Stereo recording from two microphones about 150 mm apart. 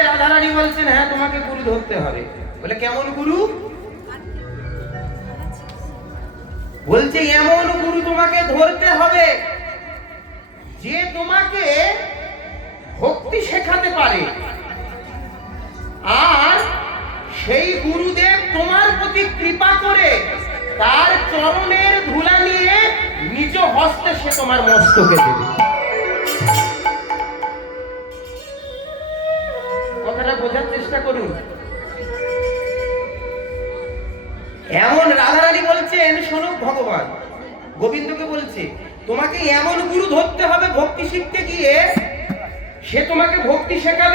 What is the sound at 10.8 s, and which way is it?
A woman's voice, 45° left (ahead or behind).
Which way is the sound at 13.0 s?
45° left (ahead or behind).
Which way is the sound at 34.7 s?
40° left (ahead or behind).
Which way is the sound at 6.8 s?
40° left (ahead or behind).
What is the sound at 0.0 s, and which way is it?
A woman's voice, 40° left (ahead or behind).